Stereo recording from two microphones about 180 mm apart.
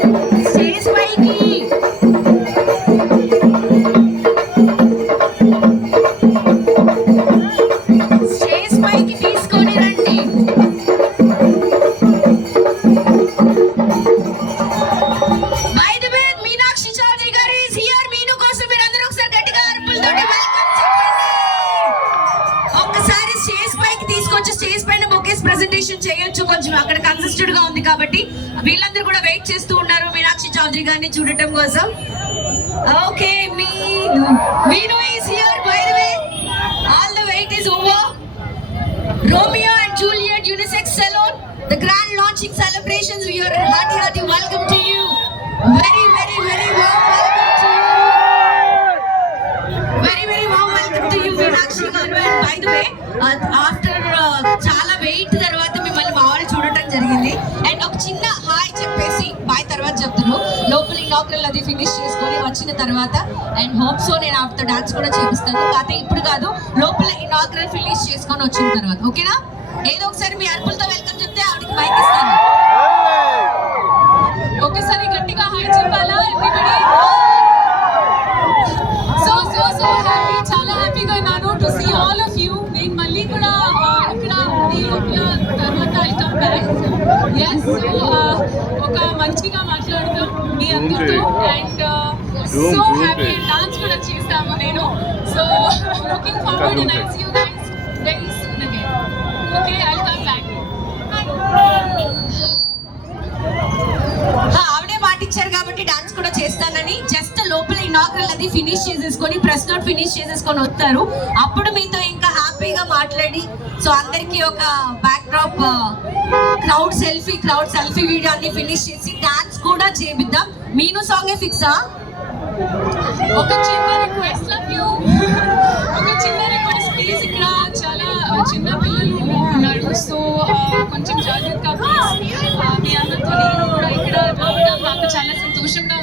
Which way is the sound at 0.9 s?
65° right (ahead or behind).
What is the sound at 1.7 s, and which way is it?
Music, 40° right (ahead or behind).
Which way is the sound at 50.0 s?
20° right (ahead or behind).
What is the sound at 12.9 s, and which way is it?
Music, 40° right (ahead or behind).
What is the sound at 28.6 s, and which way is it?
Speech, 65° right (ahead or behind).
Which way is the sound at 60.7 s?
20° right (ahead or behind).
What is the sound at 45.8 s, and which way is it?
Crowd, 45° right (ahead or behind).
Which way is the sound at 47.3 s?
65° right (ahead or behind).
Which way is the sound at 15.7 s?
75° right (ahead or behind).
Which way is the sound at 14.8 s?
30° right (ahead or behind).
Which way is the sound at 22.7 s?
70° right (ahead or behind).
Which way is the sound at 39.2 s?
60° right (ahead or behind).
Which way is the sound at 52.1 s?
20° right (ahead or behind).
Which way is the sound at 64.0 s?
20° right (ahead or behind).